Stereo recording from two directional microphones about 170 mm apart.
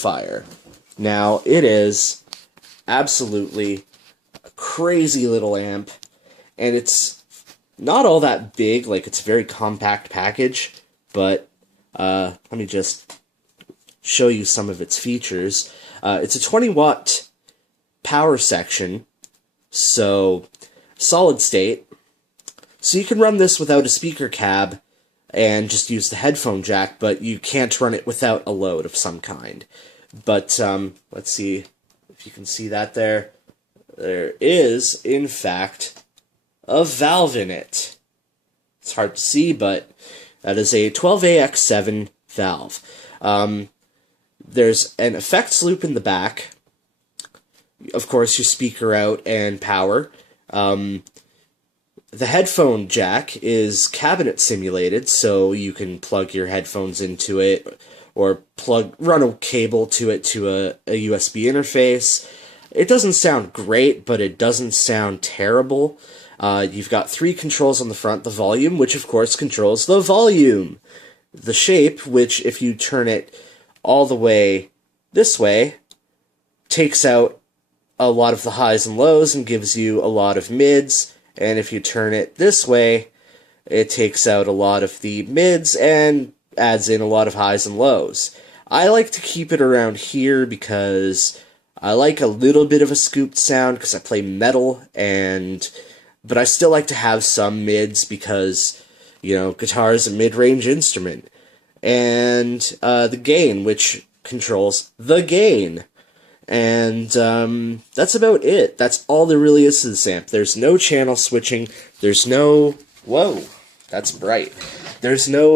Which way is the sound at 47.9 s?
35° left (ahead or behind).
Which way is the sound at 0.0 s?
25° left (ahead or behind).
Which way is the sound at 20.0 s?
35° left (ahead or behind).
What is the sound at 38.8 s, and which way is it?
Speech, 40° left (ahead or behind).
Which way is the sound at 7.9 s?
35° left (ahead or behind).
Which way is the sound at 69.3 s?
30° left (ahead or behind).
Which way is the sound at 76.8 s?
30° left (ahead or behind).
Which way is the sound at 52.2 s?
40° left (ahead or behind).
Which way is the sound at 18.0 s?
35° left (ahead or behind).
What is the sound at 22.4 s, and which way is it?
Computer keyboard, 35° left (ahead or behind).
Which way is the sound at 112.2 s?
25° left (ahead or behind).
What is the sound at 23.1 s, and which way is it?
Speech, 35° left (ahead or behind).